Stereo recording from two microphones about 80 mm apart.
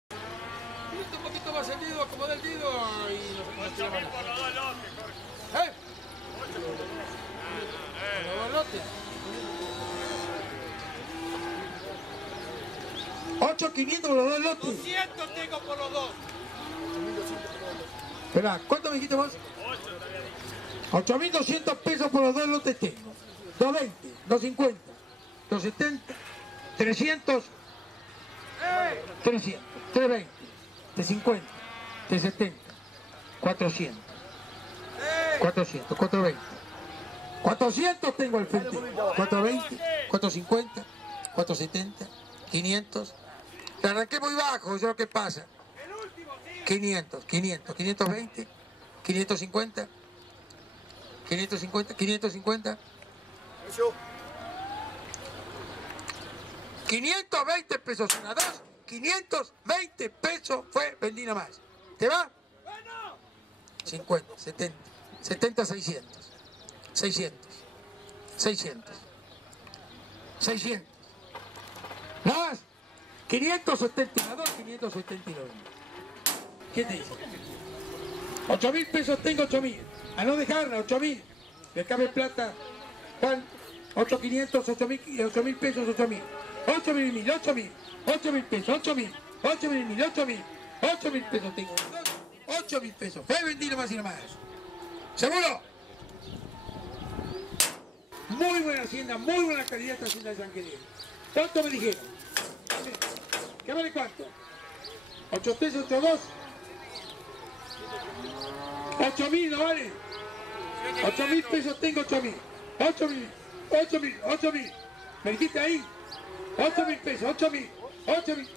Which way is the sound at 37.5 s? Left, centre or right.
Centre.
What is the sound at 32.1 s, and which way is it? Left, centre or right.
A man's voice, left.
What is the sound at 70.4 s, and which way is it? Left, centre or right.
Speech, centre.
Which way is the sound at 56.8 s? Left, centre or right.
Centre.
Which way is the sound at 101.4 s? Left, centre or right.
Left.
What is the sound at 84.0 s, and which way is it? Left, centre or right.
Speech, left.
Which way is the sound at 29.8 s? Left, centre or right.
Centre.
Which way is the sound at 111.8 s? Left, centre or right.
Left.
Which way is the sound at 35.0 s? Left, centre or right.
Centre.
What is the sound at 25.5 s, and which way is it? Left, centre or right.
Speech, centre.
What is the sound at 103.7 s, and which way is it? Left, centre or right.
A man's voice, left.